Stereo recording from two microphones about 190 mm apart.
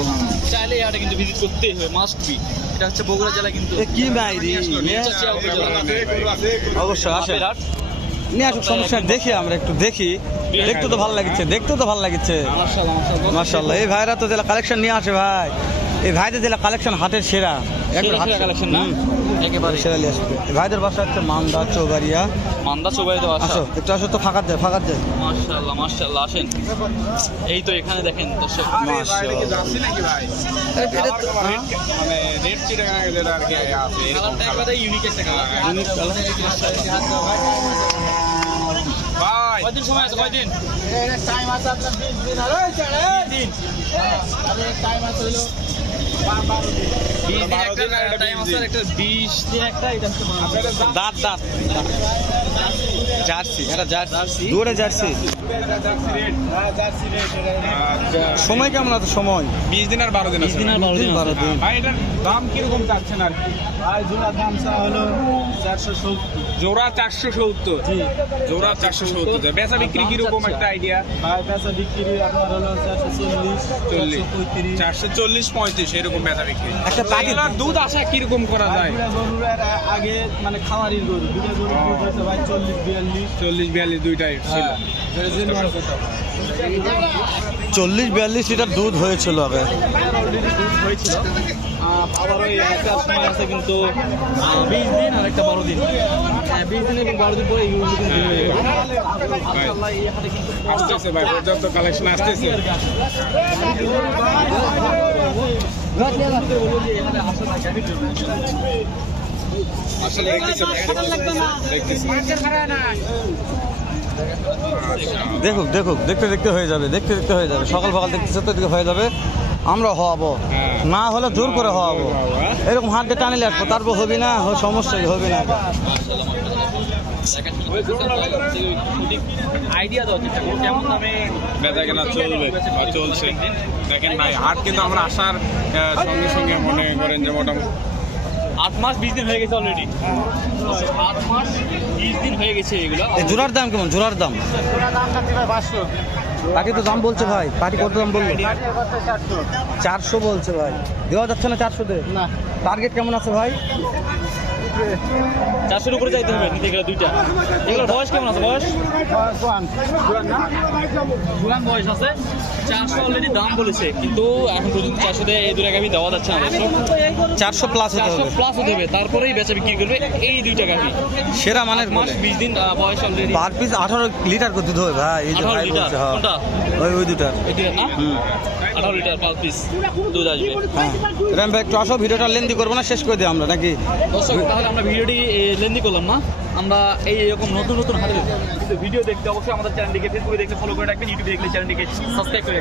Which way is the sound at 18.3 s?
45° right (ahead or behind).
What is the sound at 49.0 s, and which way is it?
Speech, 55° right (ahead or behind).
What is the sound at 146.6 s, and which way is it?
A man's voice, 5° left (ahead or behind).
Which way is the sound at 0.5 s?
55° right (ahead or behind).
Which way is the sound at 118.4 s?
15° left (ahead or behind).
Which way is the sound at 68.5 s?
55° right (ahead or behind).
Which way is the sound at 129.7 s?
55° right (ahead or behind).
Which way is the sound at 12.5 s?
50° right (ahead or behind).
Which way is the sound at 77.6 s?
40° right (ahead or behind).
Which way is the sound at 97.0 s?
50° left (ahead or behind).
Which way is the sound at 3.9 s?
10° left (ahead or behind).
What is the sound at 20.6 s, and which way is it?
A man's voice, centre (ahead or behind).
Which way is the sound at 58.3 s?
15° left (ahead or behind).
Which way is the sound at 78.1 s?
60° right (ahead or behind).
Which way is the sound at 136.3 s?
55° right (ahead or behind).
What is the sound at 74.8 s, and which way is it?
Speech, 50° right (ahead or behind).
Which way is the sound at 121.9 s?
45° right (ahead or behind).